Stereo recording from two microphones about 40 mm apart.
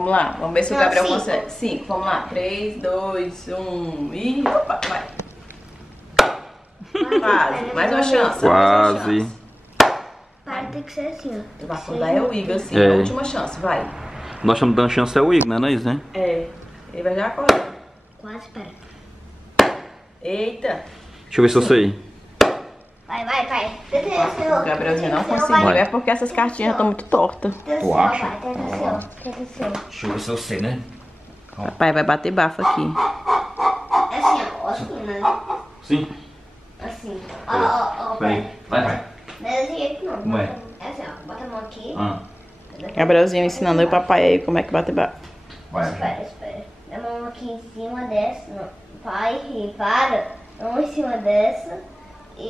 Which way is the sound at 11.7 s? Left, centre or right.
Centre.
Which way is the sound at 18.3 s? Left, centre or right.
Centre.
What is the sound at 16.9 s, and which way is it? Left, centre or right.
A woman's voice, centre.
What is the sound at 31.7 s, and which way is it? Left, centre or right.
Speech, centre.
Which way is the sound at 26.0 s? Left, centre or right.
Left.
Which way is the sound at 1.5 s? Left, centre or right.
Centre.